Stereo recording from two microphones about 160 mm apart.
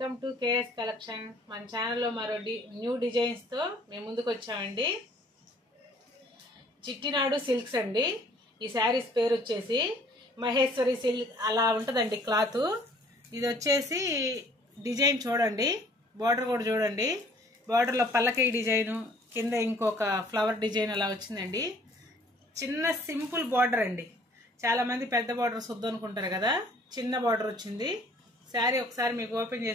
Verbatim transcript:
Welcome to KS collection. మన ఛానల్లో మరో డి న్యూ డిజైన్స్తో మేము ముందుకు వచ్చామండి. చిట్టినాడు సిల్క్స్ అండి. ఈ శారీస్ పేరు వచ్చేసి మహేశ్వరి సిల్క్ అలా ఉంటుందండి క్లాత్. ఇది వచ్చేసి డిజైన్ చూడండి, బార్డర్ కూడా చూడండి. బార్డర్లో పల్లకై డిజైను, కింద ఇంకొక ఫ్లవర్ డిజైన్ అలా వచ్చిందండి. చిన్న సింపుల్ బార్డర్ అండి. చాలామంది పెద్ద బార్డర్ వద్దు అనుకుంటారు కదా, చిన్న బార్డర్ వచ్చింది. శారీ ఒకసారి మీకు ఓపెన్ చేసి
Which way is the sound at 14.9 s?
25° right (ahead or behind).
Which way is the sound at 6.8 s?
30° right (ahead or behind).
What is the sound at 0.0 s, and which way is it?
Speech, 30° right (ahead or behind).